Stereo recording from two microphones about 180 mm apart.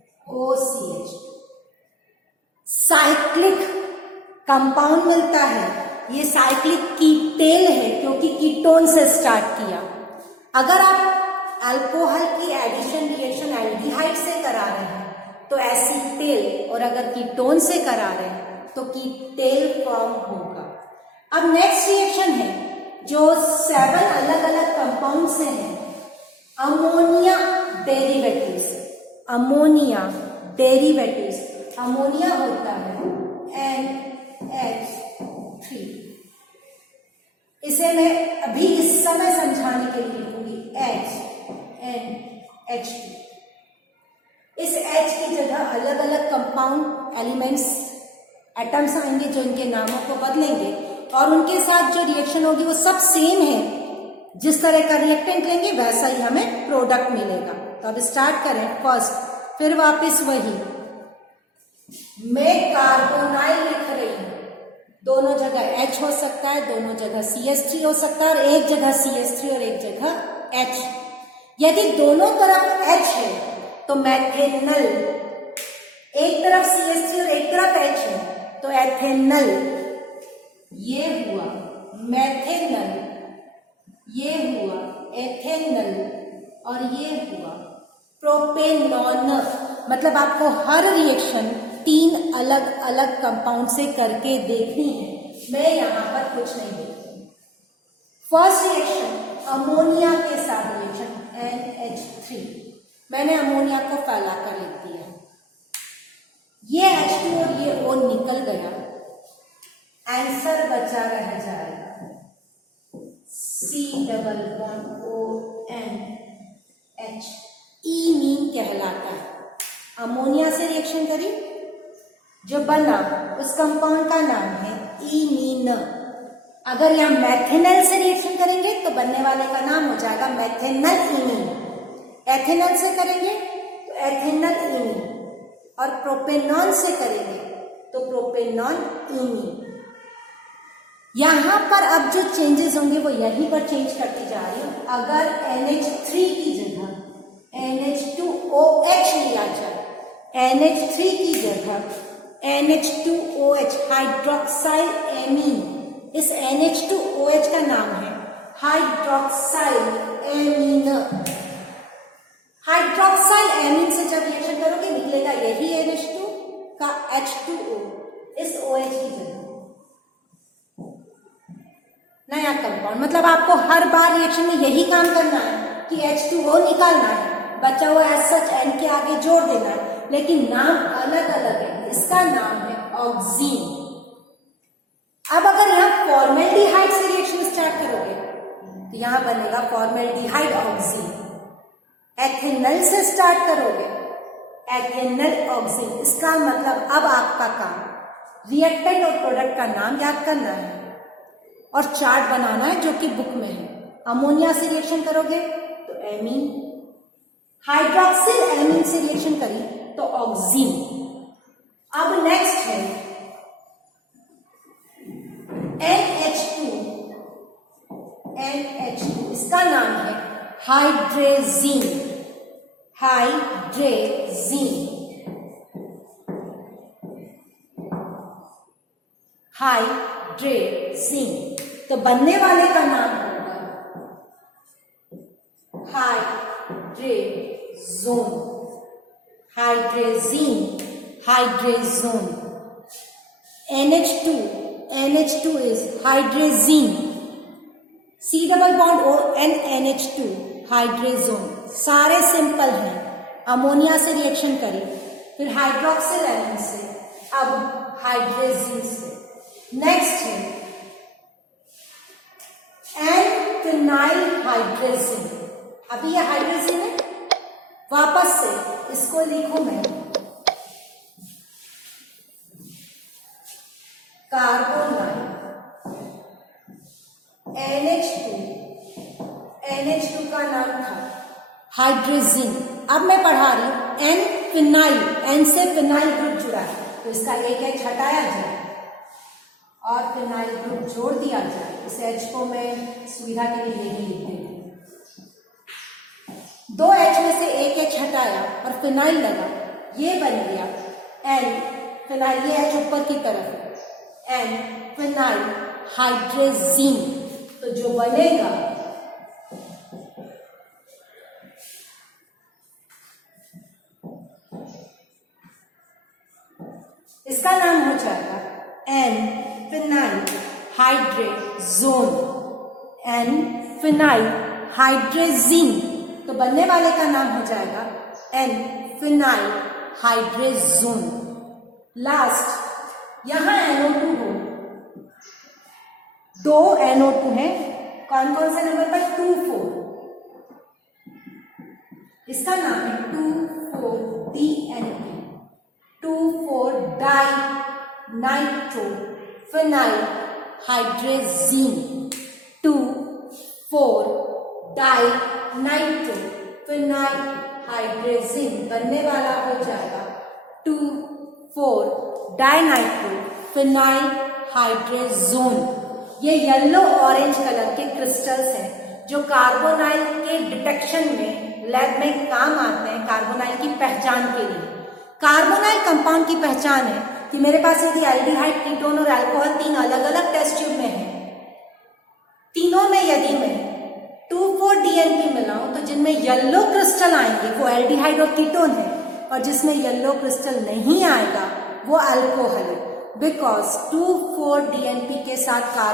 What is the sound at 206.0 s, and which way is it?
A woman's voice, 10° right (ahead or behind).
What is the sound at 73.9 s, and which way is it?
A woman's voice, 5° left (ahead or behind).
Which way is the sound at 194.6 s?
10° right (ahead or behind).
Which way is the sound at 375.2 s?
Centre (ahead or behind).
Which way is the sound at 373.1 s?
10° right (ahead or behind).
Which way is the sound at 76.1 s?
10° left (ahead or behind).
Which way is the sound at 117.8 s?
25° right (ahead or behind).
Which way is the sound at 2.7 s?
25° right (ahead or behind).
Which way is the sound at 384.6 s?
Centre (ahead or behind).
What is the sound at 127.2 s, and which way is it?
A woman's voice, 10° left (ahead or behind).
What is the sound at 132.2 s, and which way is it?
A woman's voice, 20° right (ahead or behind).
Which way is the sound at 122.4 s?
5° right (ahead or behind).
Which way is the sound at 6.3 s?
35° left (ahead or behind).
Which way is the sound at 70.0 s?
35° right (ahead or behind).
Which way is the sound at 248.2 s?
30° right (ahead or behind).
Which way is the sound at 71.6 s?
30° right (ahead or behind).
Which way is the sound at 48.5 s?
15° left (ahead or behind).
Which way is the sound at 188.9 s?
15° right (ahead or behind).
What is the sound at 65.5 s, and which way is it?
A woman's voice, 30° right (ahead or behind).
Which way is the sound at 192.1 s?
15° right (ahead or behind).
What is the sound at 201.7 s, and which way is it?
A woman's voice, 20° right (ahead or behind).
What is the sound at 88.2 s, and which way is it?
A woman's voice, 30° right (ahead or behind).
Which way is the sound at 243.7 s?
30° right (ahead or behind).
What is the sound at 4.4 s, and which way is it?
A woman's voice, 10° left (ahead or behind).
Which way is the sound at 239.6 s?
35° left (ahead or behind).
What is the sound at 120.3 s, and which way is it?
A woman's voice, 30° right (ahead or behind).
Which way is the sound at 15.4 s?
15° right (ahead or behind).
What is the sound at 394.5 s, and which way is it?
A woman's voice, 10° left (ahead or behind).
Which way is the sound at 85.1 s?
30° right (ahead or behind).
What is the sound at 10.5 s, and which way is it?
Music, 25° right (ahead or behind).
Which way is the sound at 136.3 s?
20° right (ahead or behind).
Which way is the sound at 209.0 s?
20° right (ahead or behind).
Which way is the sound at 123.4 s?
15° left (ahead or behind).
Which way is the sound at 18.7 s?
20° left (ahead or behind).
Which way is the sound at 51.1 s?
30° left (ahead or behind).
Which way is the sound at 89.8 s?
20° right (ahead or behind).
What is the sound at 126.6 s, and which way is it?
Music, 25° left (ahead or behind).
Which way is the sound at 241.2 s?
35° left (ahead or behind).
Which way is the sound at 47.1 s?
25° right (ahead or behind).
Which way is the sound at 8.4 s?
10° left (ahead or behind).